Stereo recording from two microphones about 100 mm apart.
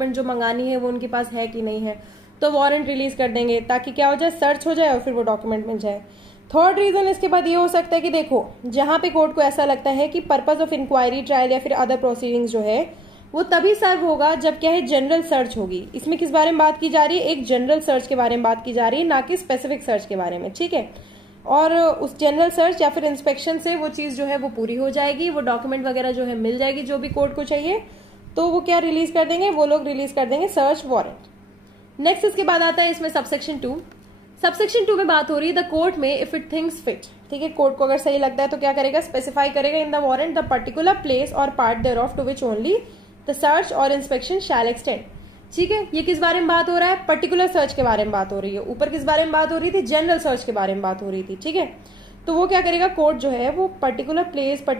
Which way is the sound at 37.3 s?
55° right (ahead or behind).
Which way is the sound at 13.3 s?
40° right (ahead or behind).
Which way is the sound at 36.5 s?
40° right (ahead or behind).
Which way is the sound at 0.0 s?
40° right (ahead or behind).